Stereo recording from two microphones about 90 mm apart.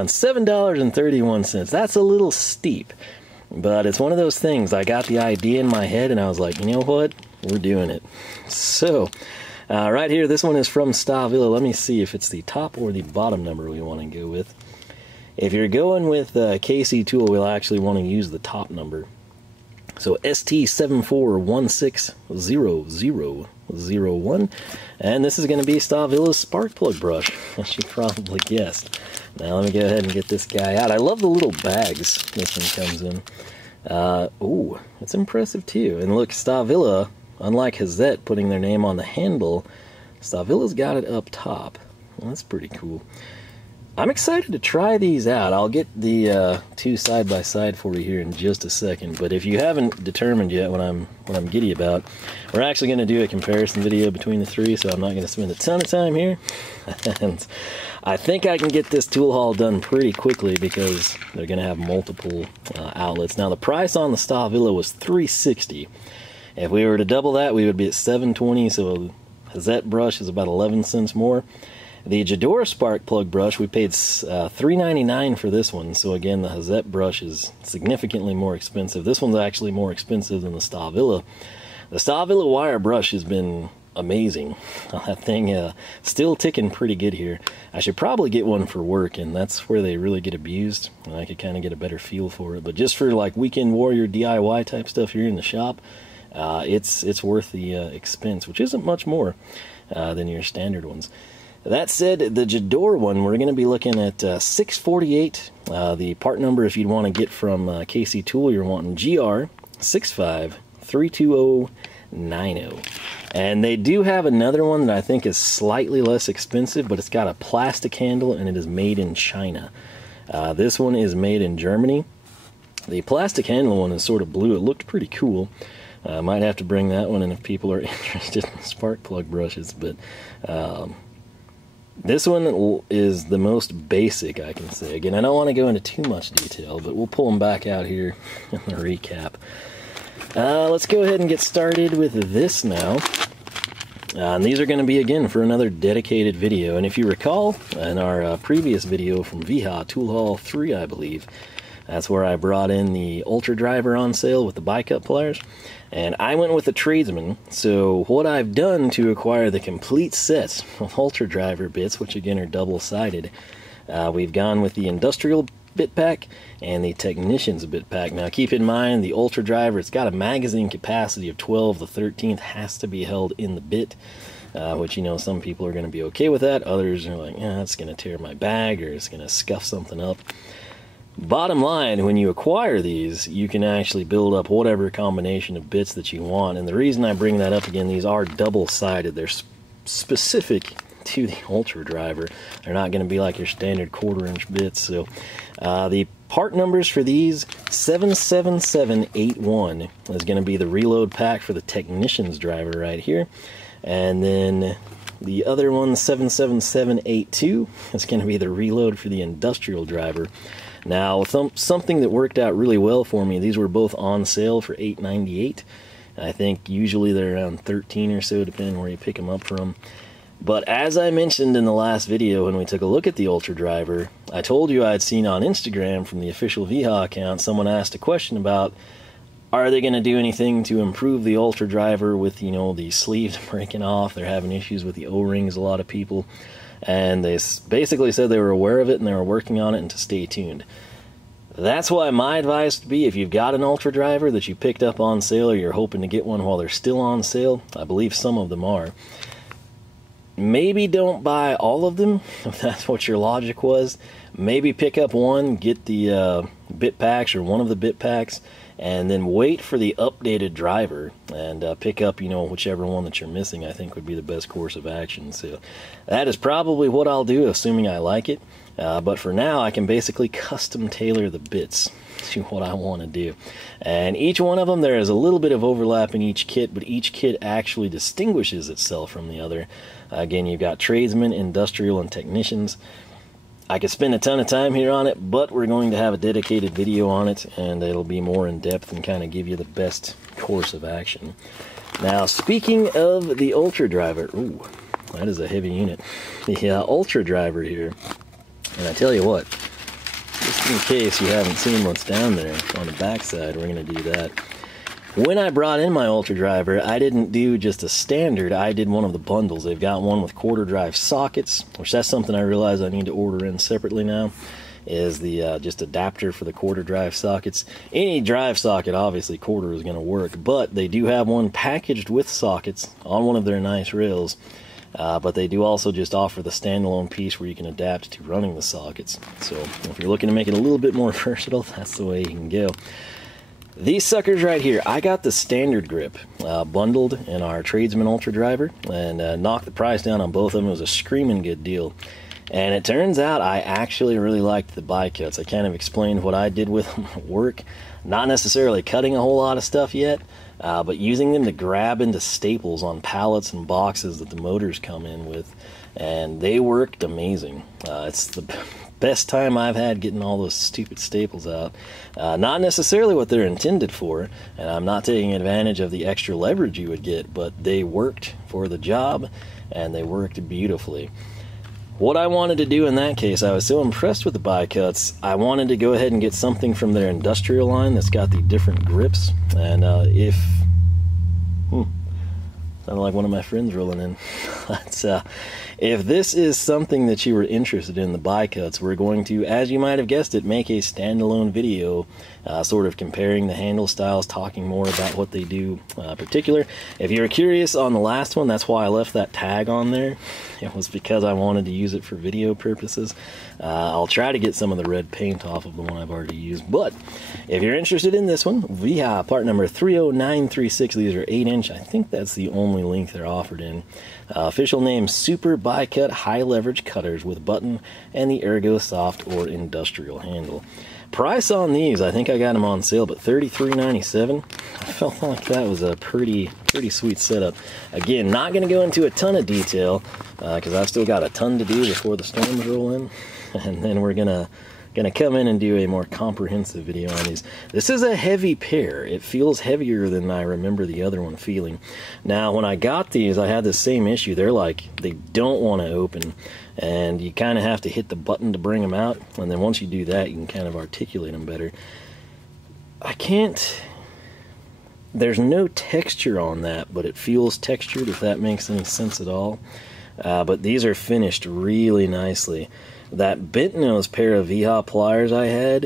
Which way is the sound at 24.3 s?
20° right (ahead or behind).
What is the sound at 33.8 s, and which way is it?
Speech, 20° left (ahead or behind).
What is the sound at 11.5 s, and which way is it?
Speech, 15° right (ahead or behind).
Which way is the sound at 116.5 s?
5° right (ahead or behind).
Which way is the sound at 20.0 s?
25° right (ahead or behind).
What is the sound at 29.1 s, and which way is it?
Speech, centre (ahead or behind).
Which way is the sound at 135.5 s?
65° left (ahead or behind).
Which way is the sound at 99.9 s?
10° right (ahead or behind).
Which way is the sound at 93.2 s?
25° right (ahead or behind).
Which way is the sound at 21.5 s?
20° right (ahead or behind).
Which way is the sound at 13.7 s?
40° right (ahead or behind).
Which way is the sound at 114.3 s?
25° left (ahead or behind).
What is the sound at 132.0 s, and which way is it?
Speech, centre (ahead or behind).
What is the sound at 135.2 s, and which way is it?
Speech, 45° left (ahead or behind).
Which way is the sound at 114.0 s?
10° left (ahead or behind).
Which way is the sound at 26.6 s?
5° right (ahead or behind).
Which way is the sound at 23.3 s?
20° right (ahead or behind).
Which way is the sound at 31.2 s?
10° right (ahead or behind).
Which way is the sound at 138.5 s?
5° left (ahead or behind).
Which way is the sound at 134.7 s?
15° left (ahead or behind).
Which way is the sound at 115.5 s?
5° left (ahead or behind).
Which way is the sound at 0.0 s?
15° right (ahead or behind).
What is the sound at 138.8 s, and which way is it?
Speech, 15° right (ahead or behind).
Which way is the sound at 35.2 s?
15° left (ahead or behind).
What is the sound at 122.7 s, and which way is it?
Speech, centre (ahead or behind).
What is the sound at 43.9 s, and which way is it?
Speech, 5° left (ahead or behind).